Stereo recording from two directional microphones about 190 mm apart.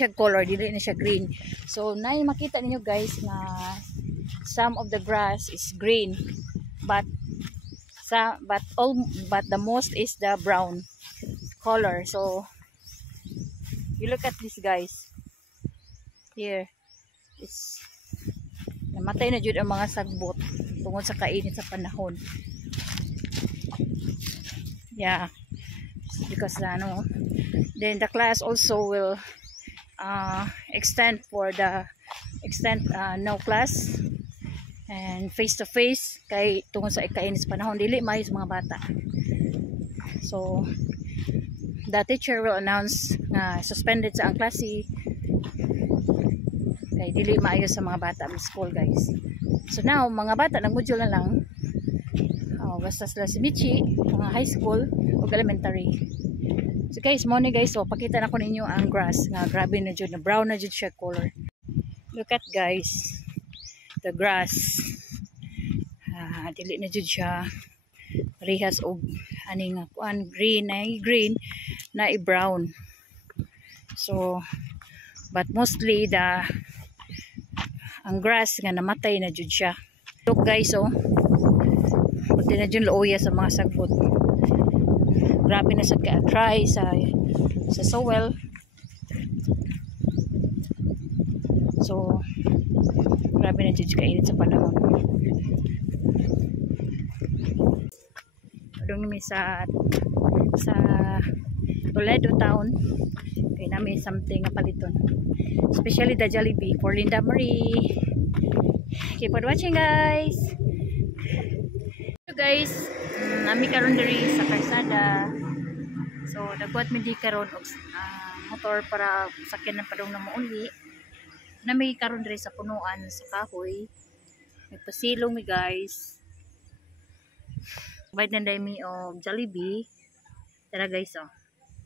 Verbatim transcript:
siya color, dili na siya green. So nay makita ninyo guys na some of the grass is green, but sa but all but the most is the brown color. So you look at this guys. Here is namatay na jud ang mga sagbot tungod sa kainit sa panahon. Yeah, because ano, then the class also will uh, extend for the extend uh, no class and face to face kay tungod sa kainit sa panahon dili may mga bata. So the teacher will announce na uh, suspended sa ang klase kay dili maayo sa mga bata sa school guys. So now mga bata nang module na lang. Oh, basta sila si Michi, mga high school o elementary. So guys, mo ni guys, so pakita na ko ninyo ang grass nga grabe na jud, na brown na jud siya color. Look at guys, the grass. Ah, dili na jud siya parehas og ani nga kuan green na green na i-brown. So but mostly the ang grass nga namatay na jud siya. Look guys, oh. Pati na dyan looya sa mga sagbot. Grabe na sa ka-try sa sa soil. So grabe na dyan kainit sa panahon. Doon kami sa sa Toledo town. Kaya namin something nga paliton. Especially the Jollibee for Linda Marie. Keep on watching guys. So guys, um, nami karon diri sa kalsada. So nagbuhat mi di karon og uh, motor para sakyanan padung na mauli. Nami karon diri sa punuan sa kahoy. Nagpasilong mi guys. Bayad na dai mi og Jollibee. Tara guys, oh.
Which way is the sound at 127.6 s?
20° right (ahead or behind).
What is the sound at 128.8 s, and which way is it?
Speech, 5° left (ahead or behind).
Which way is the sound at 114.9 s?
20° left (ahead or behind).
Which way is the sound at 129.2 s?
5° right (ahead or behind).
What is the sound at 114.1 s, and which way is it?
Speech, 55° right (ahead or behind).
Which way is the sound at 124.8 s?
5° left (ahead or behind).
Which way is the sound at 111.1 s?
10° right (ahead or behind).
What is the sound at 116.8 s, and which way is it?
Speech, 15° right (ahead or behind).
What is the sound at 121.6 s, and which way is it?
A woman's voice, centre (ahead or behind).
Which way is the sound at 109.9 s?
5° right (ahead or behind).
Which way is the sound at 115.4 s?
Centre (ahead or behind).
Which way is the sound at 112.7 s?
45° right (ahead or behind).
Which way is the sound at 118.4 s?
Centre (ahead or behind).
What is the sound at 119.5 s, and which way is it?
Speech, 5° right (ahead or behind).